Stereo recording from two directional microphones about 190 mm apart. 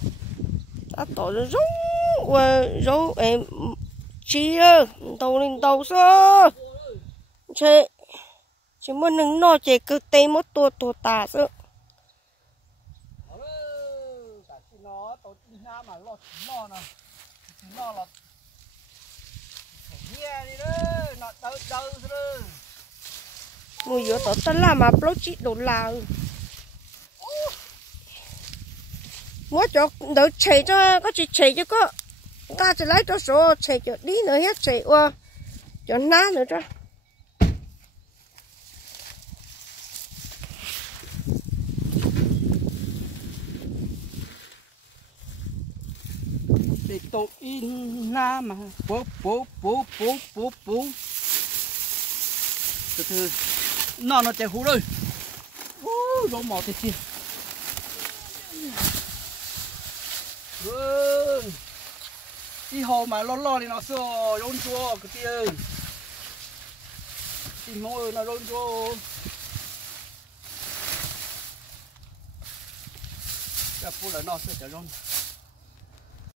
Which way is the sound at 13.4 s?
55° left (ahead or behind).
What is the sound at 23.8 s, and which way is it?
Speech, 10° left (ahead or behind).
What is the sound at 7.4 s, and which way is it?
A woman's voice, 10° right (ahead or behind).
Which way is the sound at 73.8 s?
10° right (ahead or behind).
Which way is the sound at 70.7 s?
5° left (ahead or behind).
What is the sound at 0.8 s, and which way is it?
Speech, 10° left (ahead or behind).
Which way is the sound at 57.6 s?
5° left (ahead or behind).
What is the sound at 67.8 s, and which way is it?
Speech, 5° right (ahead or behind).